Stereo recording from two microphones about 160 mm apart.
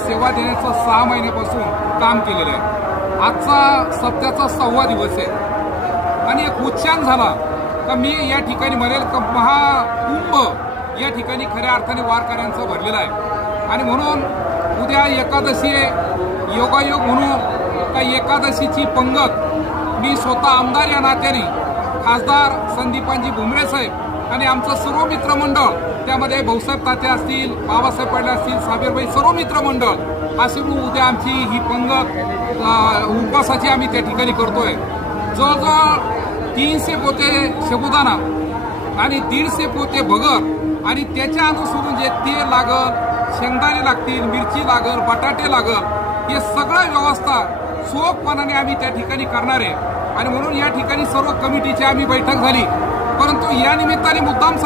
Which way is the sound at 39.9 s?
20° left (ahead or behind).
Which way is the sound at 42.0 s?
20° left (ahead or behind).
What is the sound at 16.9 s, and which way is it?
Speech, 20° left (ahead or behind).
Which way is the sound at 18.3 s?
25° left (ahead or behind).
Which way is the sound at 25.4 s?
20° left (ahead or behind).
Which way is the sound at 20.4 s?
25° left (ahead or behind).